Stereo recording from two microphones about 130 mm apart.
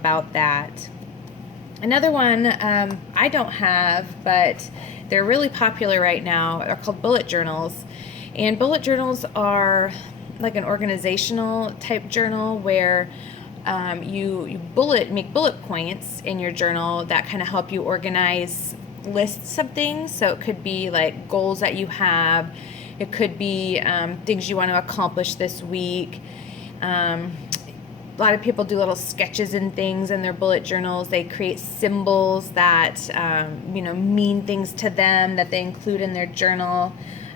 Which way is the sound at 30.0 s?
55° left (ahead or behind).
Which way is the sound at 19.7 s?
10° left (ahead or behind).